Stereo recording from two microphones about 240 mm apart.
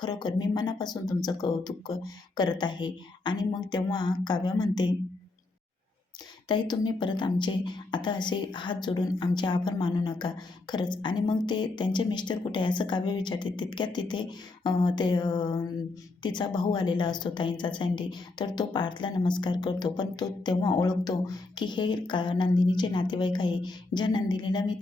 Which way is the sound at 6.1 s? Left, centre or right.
Centre.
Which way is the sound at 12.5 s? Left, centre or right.
Centre.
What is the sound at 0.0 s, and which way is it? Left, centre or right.
Speech, centre.